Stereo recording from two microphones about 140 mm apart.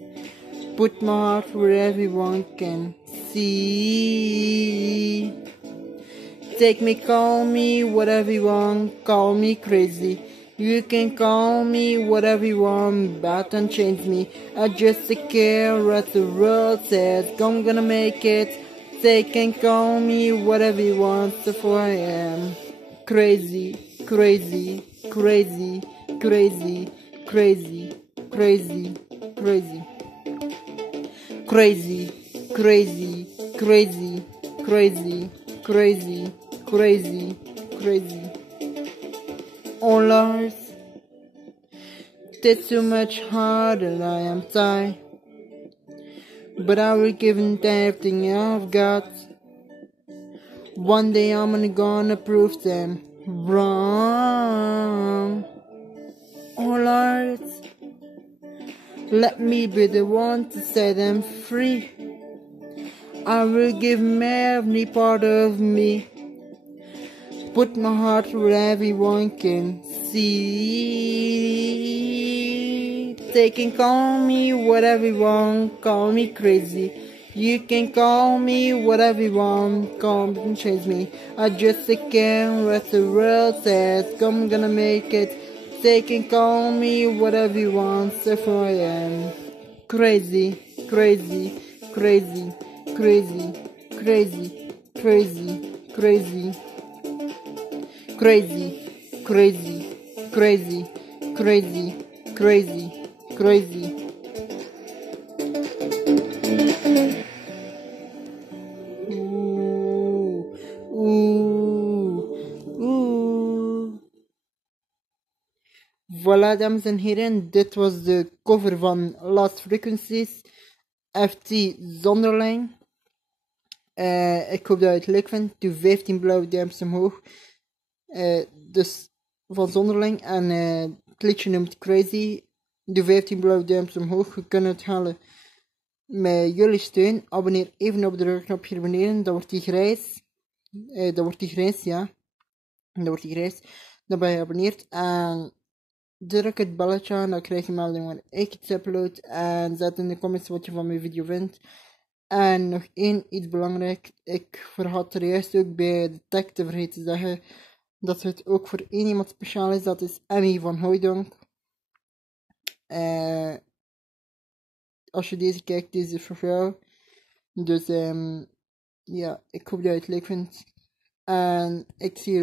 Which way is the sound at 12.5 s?
10° left (ahead or behind).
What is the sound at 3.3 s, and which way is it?
Speech, centre (ahead or behind).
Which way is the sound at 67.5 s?
Centre (ahead or behind).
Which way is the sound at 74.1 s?
10° left (ahead or behind).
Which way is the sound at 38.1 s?
60° right (ahead or behind).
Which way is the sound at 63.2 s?
Centre (ahead or behind).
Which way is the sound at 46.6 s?
Centre (ahead or behind).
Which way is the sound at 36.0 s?
30° right (ahead or behind).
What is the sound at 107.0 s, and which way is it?
Music, 30° right (ahead or behind).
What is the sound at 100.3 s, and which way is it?
Speech, centre (ahead or behind).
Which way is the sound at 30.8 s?
35° right (ahead or behind).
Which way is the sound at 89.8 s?
10° left (ahead or behind).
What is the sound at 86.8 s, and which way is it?
Speech, 5° left (ahead or behind).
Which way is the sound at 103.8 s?
30° right (ahead or behind).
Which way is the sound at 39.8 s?
5° left (ahead or behind).